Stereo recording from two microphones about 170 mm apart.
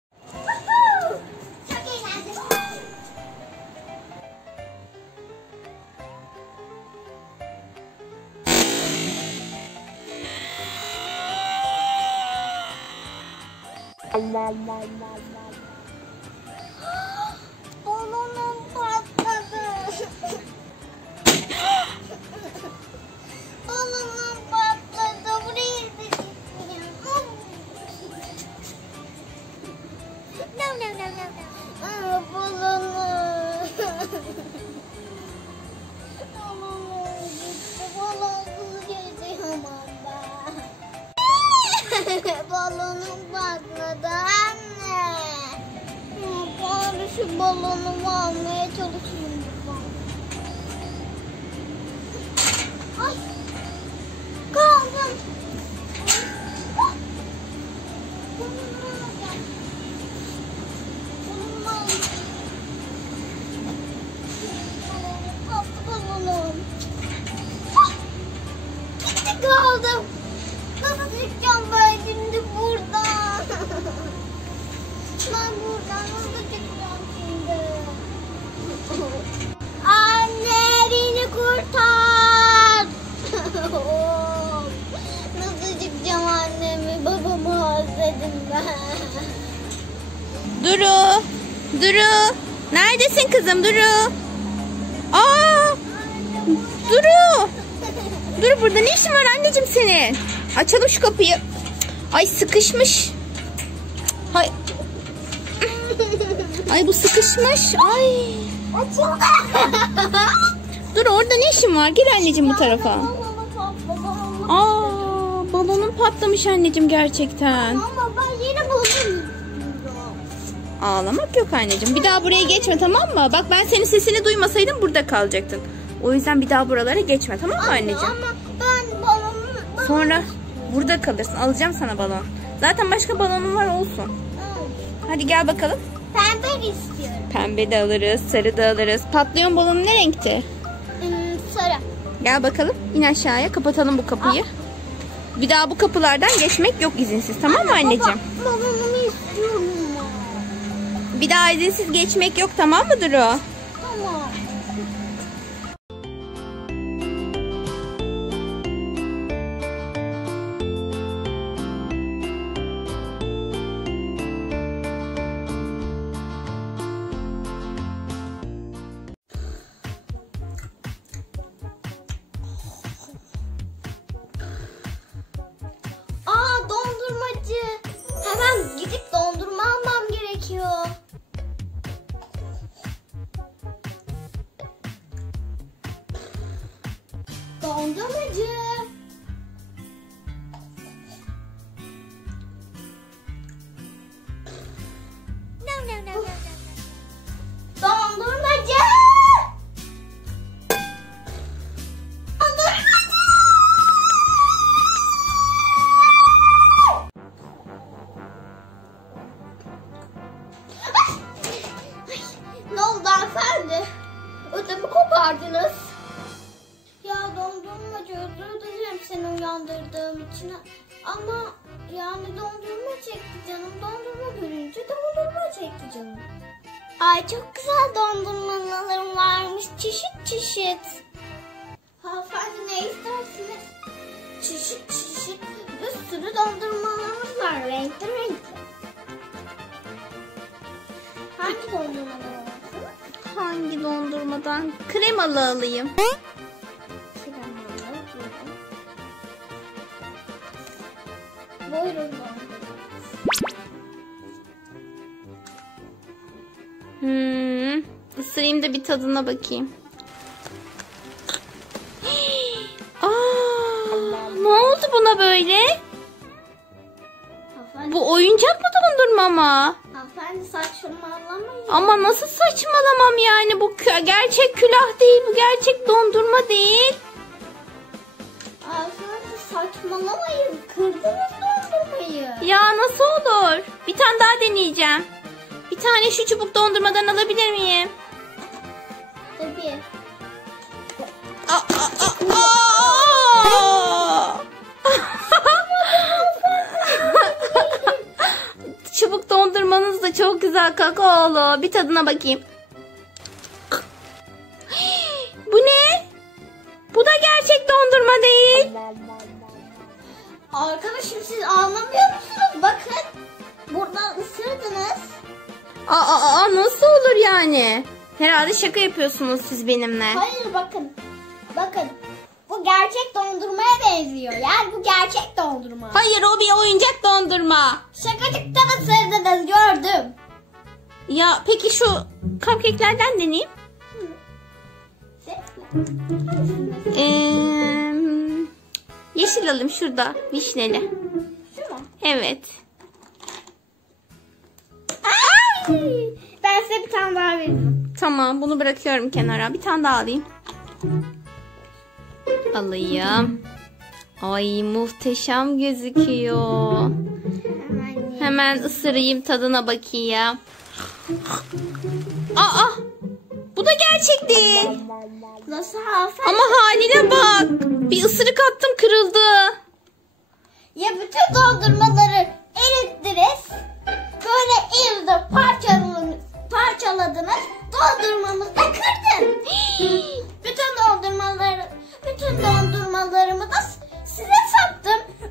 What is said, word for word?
Balonum patladı. Balonum patladı. Buraya da gitmiyor. No, no, no, no, no. Aa, balonum. Balonum gitti. Balonsuz yaşayamam ben. Balonum patladı anne. Bari şu balonumu almaya çalışayım buradan. Ay. Kaldım. Balonumu alacağım. Balonumu alacağım. Kaldı balonum. Gitti kaldım. Nasıl çıkacağım ben şimdi buradan? Ben buradan nasıl çıkacağım şimdi? Anne beni kurtar. Nasıl çıkacağım annemi babamı özledim ben. Duru. Duru. Neredesin kızım Duru? Aa. Duru. Duru burada ne işin var anneciğim senin? Açalım şu kapıyı. Ay sıkışmış. Hay. Ay bu sıkışmış. Ay. Dur orada ne işin var? Gel anneciğim bu tarafa. Aa, balonun patlamış anneciğim gerçekten. Ama ben yeni balon. Ağlamak yok anneciğim. Bir daha buraya geçme tamam mı? Bak ben senin sesini duymasaydım burada kalacaktın. O yüzden bir daha buralara geçme tamam mı anneciğim? Ama ben balonu... Sonra burada kalırsın. Alacağım sana balon. Zaten başka balonum var olsun. Hadi gel bakalım. Pembe istiyorum. Pembe de alırız, sarı da alırız. Patlayan balon ne renkti? Hmm, sarı. Gel bakalım. İn aşağıya. Kapatalım bu kapıyı. Aa. Bir daha bu kapılardan geçmek yok izinsiz. Tamam mı anneciğim? Baba, balonumu istiyorum. Bir daha izinsiz geçmek yok tamam mı Duru? Tamam. Hemen gidip dondurma almam gerekiyor. Dondurmacı. No, no, no, no, no. Dondurmacı. Ne oldu hanımefendi? Ödümü kopardınız. Ya dondurmacı, özür dilerim seni uyandırdığım için. Ama yani dondurma çekti canım. Dondurma görünce dondurma çekti canım. Ay çok güzel dondurmalarım varmış. Çeşit çeşit. Hanımefendi ne istersiniz? Çeşit çeşit bir sürü dondurmalarımız var. Renkli renkli. Hangi dondurmadan alırsınız? Hangi dondurmadan? Kremalı alayım. Kremalı. Buyurun dondurma. Hmm, ısırayım da bir tadına bakayım. Aa, ne oldu buna böyle? Hanımefendi. Bu oyuncak mı dondurma mı? Hanımefendi saçmalamayın. Ama nasıl saçmalamam yani? Bu gerçek külah değil, bu gerçek dondurma değil. Hanımefendi saçmalamayın. Kırdınız dondurmayı. Ya nasıl olur? Bir tane daha deneyeceğim. Bir tane şu çubuk dondurmadan alabilir miyim? Tabii. Aa, aa, aa. Çubuk dondurmanız da çok güzel kakaolu. Bir tadına bakayım. Bu ne? Bu da gerçek dondurma değil. Arkadaşım siz anlamıyor musunuz? Bakın. Buradan ısırdınız. Aa, aa, nasıl olur yani? Herhalde şaka yapıyorsunuz siz benimle. Hayır bakın. Bakın. Bu gerçek dondurmaya benziyor. Yani bu gerçek dondurma. Hayır o bir oyuncak dondurma. Şakacıktan ısırdınız gördüm. Ya peki şu cupcake'lerden deneyeyim. Ee, yeşil alayım şurada. Vişneli. Şu mu? Evet. Ay, ben size bir tane daha veririm. Tamam bunu bırakıyorum kenara. Bir tane daha alayım. Alayım. Ay muhteşem gözüküyor. Hemen, Hemen ısırayım tadına bakayım. Aa, bu da gerçek değil. Nasıl hanımefendi? Ama haline bak. Bir ısırık attım kırıldı. Ya bütün dondurmaları erittiniz. Böyle elinizde parçaladınız. Dondurmamızı da kırdın. Bütün dondurmaları, bütün dondurmalarımı da size sattım.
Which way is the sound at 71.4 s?
10° right (ahead or behind).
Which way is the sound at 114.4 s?
Centre (ahead or behind).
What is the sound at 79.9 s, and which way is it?
Child singing, 5° left (ahead or behind).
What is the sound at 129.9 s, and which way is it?
Speech, 10° left (ahead or behind).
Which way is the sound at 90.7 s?
5° right (ahead or behind).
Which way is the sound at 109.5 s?
Centre (ahead or behind).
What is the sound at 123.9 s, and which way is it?
A woman's voice, centre (ahead or behind).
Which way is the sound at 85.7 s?
Centre (ahead or behind).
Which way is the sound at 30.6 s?
Centre (ahead or behind).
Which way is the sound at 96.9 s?
5° left (ahead or behind).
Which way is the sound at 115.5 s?
20° left (ahead or behind).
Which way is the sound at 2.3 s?
Centre (ahead or behind).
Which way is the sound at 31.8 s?
10° left (ahead or behind).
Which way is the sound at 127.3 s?
Centre (ahead or behind).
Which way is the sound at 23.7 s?
5° left (ahead or behind).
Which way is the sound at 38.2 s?
35° left (ahead or behind).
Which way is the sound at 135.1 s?
5° left (ahead or behind).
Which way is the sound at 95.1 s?
5° left (ahead or behind).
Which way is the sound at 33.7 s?
10° left (ahead or behind).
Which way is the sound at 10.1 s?
Centre (ahead or behind).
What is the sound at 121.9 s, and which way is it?
A woman's voice, 30° left (ahead or behind).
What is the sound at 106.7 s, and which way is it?
Speech, 25° right (ahead or behind).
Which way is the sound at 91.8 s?
Centre (ahead or behind).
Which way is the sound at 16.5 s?
Centre (ahead or behind).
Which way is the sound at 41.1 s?
Centre (ahead or behind).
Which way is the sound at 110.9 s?
25° left (ahead or behind).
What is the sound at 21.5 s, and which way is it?
Artillery fire, centre (ahead or behind).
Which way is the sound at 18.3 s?
Centre (ahead or behind).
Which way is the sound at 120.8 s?
15° left (ahead or behind).